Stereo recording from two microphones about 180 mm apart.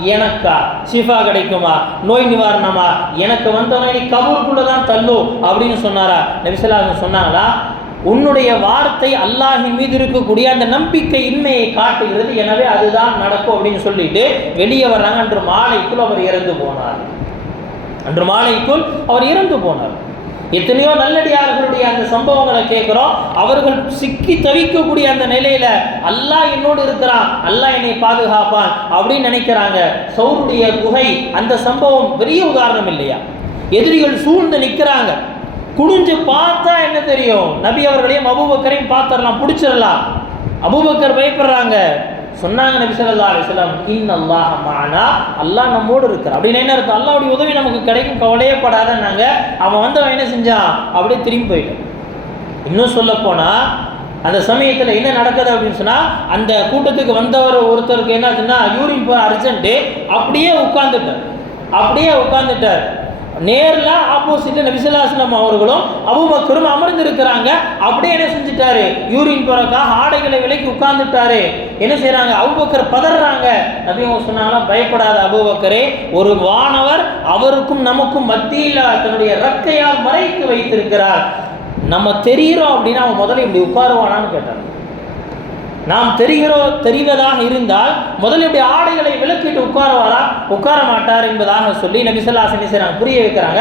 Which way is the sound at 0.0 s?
25° right (ahead or behind).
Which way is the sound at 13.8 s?
20° right (ahead or behind).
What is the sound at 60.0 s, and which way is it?
Speech, 40° right (ahead or behind).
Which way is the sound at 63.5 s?
25° right (ahead or behind).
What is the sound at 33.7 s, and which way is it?
A man's voice, 25° right (ahead or behind).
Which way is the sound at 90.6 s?
20° right (ahead or behind).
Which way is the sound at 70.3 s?
20° right (ahead or behind).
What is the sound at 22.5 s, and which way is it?
A woman's voice, 20° right (ahead or behind).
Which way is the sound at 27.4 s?
20° right (ahead or behind).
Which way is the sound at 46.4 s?
20° right (ahead or behind).